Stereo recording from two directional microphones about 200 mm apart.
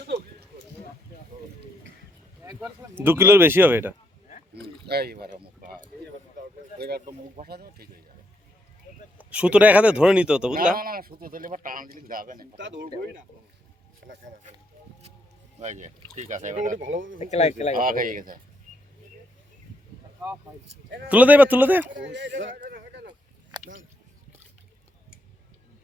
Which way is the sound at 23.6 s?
40° right (ahead or behind).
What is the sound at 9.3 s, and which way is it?
Speech, 5° right (ahead or behind).